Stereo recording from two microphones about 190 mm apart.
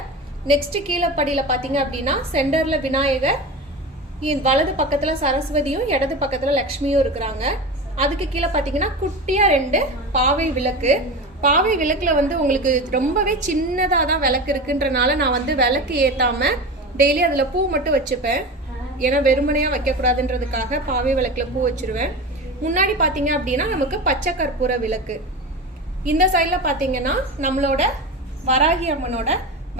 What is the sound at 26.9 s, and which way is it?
A woman's voice, 40° right (ahead or behind).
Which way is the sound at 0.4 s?
30° right (ahead or behind).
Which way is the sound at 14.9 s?
55° right (ahead or behind).